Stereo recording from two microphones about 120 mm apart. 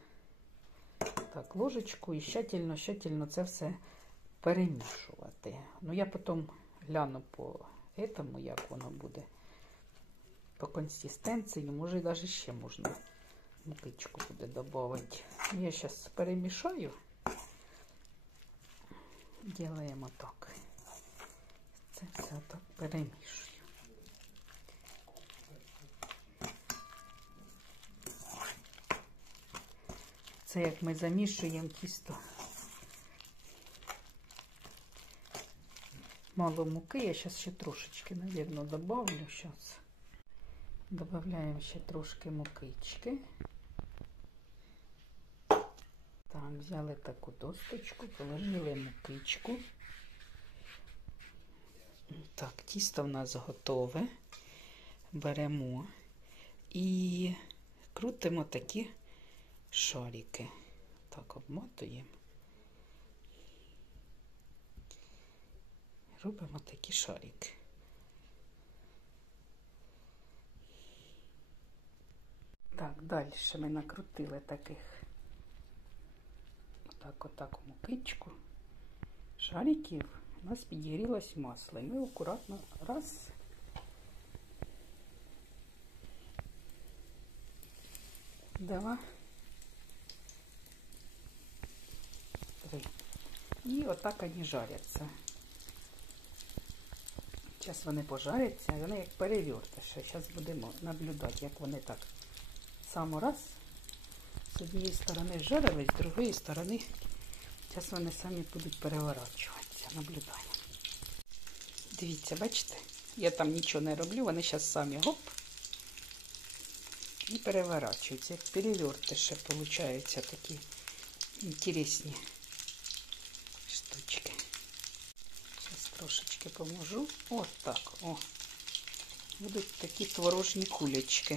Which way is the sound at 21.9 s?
15° right (ahead or behind).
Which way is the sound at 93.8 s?
15° left (ahead or behind).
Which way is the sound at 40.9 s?
20° left (ahead or behind).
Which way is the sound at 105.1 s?
20° left (ahead or behind).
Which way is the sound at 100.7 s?
10° left (ahead or behind).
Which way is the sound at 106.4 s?
5° right (ahead or behind).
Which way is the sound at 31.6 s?
10° left (ahead or behind).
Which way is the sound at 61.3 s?
15° left (ahead or behind).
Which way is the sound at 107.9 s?
20° left (ahead or behind).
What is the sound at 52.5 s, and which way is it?
Speech, 20° left (ahead or behind).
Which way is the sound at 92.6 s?
20° left (ahead or behind).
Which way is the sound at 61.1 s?
20° left (ahead or behind).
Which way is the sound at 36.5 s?
Centre (ahead or behind).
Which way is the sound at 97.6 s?
30° left (ahead or behind).